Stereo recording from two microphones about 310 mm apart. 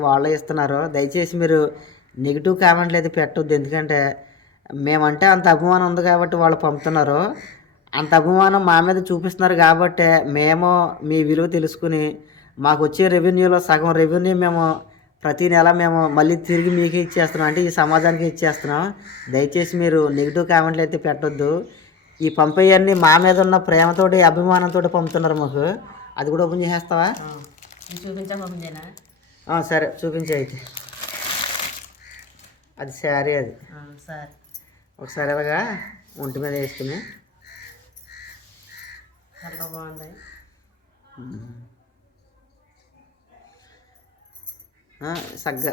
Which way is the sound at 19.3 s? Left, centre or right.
Left.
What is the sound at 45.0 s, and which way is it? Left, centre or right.
Speech, centre.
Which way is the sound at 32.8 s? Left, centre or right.
Centre.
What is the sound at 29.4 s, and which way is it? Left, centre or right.
Speech, centre.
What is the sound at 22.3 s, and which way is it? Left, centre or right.
Speech, centre.